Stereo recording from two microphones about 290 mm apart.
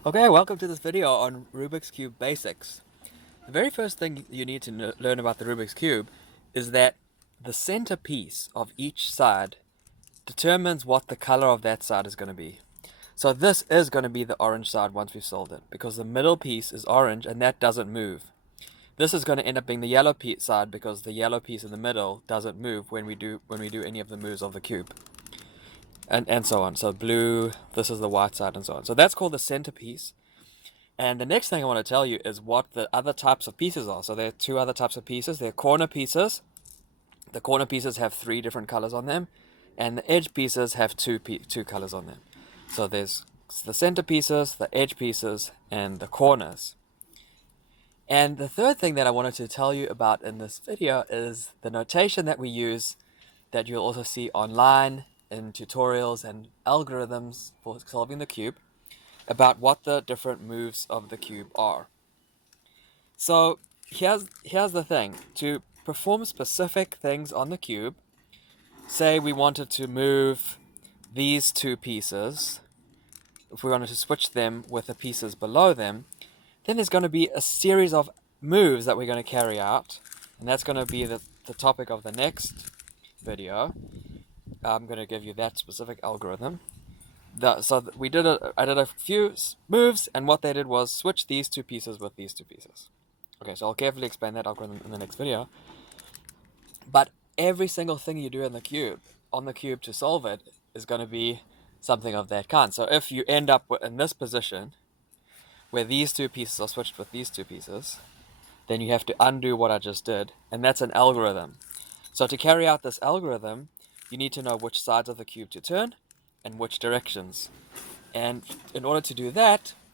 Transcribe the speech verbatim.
Okay, welcome to this video on Rubik's Cube basics. The very first thing you need to learn about the Rubik's Cube is that the center piece of each side determines what the color of that side is going to be. So this is going to be the orange side once we've solved it, because the middle piece is orange and that doesn't move. This is going to end up being the yellow piece side because the yellow piece in the middle doesn't move when we do when we do any of the moves of the cube. And, and so on. So blue, this is the white side, and so on. So that's called the centerpiece. And the next thing I want to tell you is what the other types of pieces are. So there are two other types of pieces. There are corner pieces. The corner pieces have three different colors on them. And the edge pieces have two, two colors on them. So there's the center pieces, the edge pieces, and the corners. And the third thing that I wanted to tell you about in this video is the notation that we use that you'll also see online in tutorials and algorithms for solving the cube about what the different moves of the cube are. So here's, here's the thing. To perform specific things on the cube, say we wanted to move these two pieces, if we wanted to switch them with the pieces below them, then there's going to be a series of moves that we're going to carry out, and that's going to be the, the topic of the next video. I'm going to give you that specific algorithm. The, so we did a, I did a few moves, and what they did was switch these two pieces with these two pieces. Okay, so I'll carefully explain that algorithm in the next video. But every single thing you do in the cube, on the cube to solve it, is going to be something of that kind. So if you end up in this position, where these two pieces are switched with these two pieces, then you have to undo what I just did, and that's an algorithm. So to carry out this algorithm, you need to know which sides of the cube to turn and which directions. And in order to do that,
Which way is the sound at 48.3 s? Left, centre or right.
Centre.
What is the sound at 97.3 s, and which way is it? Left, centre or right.
Speech, centre.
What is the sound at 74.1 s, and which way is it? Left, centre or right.
Speech, centre.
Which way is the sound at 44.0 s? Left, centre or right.
Centre.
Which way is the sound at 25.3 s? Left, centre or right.
Centre.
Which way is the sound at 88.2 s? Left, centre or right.
Left.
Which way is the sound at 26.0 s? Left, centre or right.
Centre.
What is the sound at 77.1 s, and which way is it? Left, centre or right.
Speech, centre.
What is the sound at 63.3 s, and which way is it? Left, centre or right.
Speech, left.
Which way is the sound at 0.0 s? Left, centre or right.
Left.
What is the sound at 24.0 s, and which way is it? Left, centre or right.
Speech, centre.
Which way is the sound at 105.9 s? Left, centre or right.
Centre.